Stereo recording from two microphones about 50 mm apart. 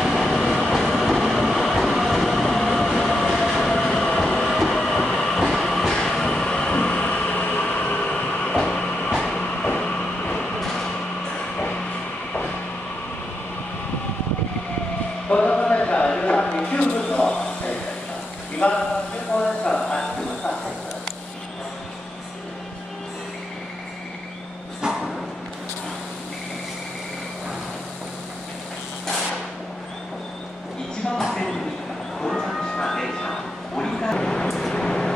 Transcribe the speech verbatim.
交通関係者はじゅうさんじきゅうふんの停車です。今、急行列車が走っていました停車です。いちばん線に到着した電車、折り返し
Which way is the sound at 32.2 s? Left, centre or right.
Centre.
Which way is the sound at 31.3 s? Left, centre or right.
Centre.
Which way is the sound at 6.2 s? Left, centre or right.
Centre.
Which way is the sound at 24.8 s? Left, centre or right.
Centre.